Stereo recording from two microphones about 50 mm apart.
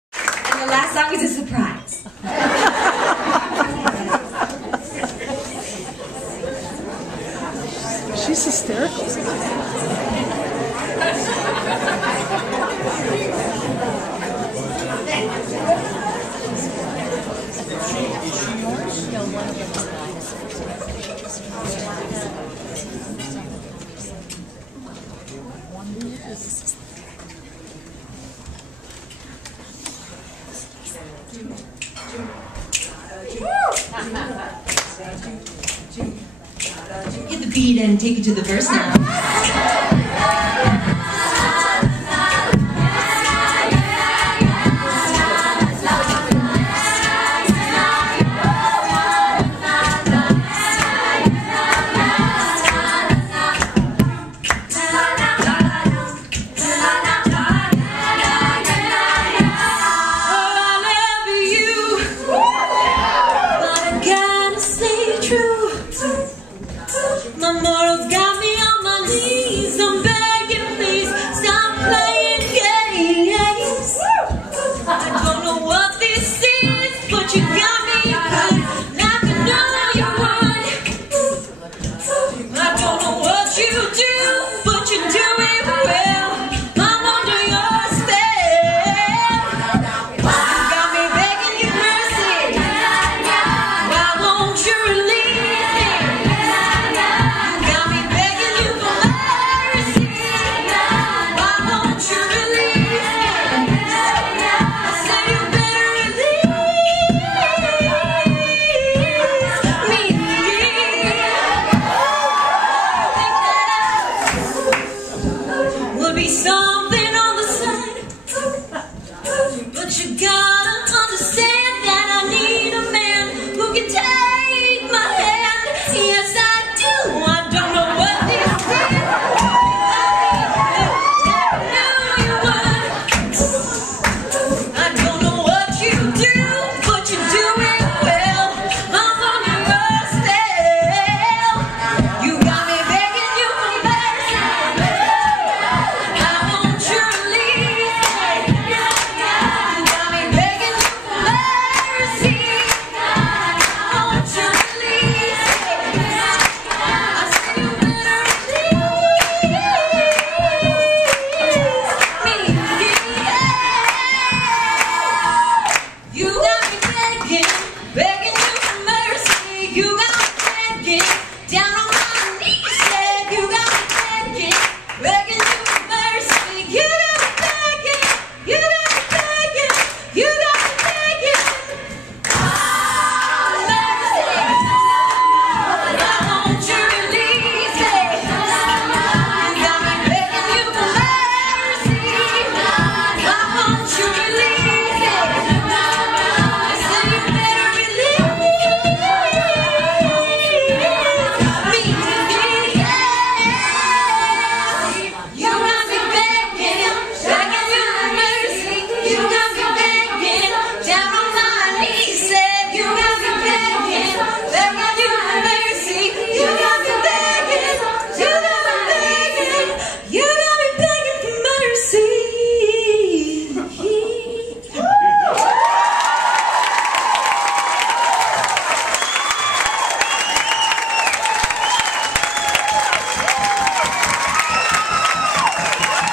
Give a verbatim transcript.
And the last song is a surprise. She's hysterical. Is she yours? No, one of them is get the beat and take it to the verse now. My morals got me on my knees. I'm begging, please stop playing games. I don't know what this is, but you got me good, like I know you would. I don't know what you do, but you do it well. I'm under your spell. You got me begging you mercy. Why won't you release? Something on the side, but you gotta understand that I need a man who can take my hand. Yes, I do. I don't know what this is. I knew you would. I don't know what you do, but you do it well. I'm under your spell. You got me begging you for mercy.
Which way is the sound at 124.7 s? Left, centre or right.
Centre.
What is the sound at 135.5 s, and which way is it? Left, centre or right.
Music, centre.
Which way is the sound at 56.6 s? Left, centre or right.
Centre.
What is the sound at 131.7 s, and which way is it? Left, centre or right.
Crowd, centre.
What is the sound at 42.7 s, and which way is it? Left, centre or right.
Crowd, centre.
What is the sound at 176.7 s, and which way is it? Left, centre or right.
Clapping, right.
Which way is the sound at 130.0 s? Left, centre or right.
Centre.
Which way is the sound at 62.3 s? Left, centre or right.
Centre.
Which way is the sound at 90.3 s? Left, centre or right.
Centre.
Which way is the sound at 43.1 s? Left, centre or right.
Centre.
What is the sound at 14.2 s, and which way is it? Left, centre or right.
Chatter, centre.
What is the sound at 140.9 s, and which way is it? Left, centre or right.
Music, right.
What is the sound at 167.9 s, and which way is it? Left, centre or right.
Music, right.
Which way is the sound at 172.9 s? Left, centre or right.
Right.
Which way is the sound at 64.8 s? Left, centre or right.
Centre.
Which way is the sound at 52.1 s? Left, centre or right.
Centre.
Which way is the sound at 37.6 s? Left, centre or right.
Right.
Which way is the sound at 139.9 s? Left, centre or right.
Right.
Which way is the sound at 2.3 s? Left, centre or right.
Centre.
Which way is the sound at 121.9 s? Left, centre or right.
Right.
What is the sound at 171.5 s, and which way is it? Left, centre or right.
Clapping, right.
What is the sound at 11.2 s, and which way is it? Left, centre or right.
Chatter, left.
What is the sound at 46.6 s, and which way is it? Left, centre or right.
Choir, centre.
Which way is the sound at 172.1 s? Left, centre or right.
Centre.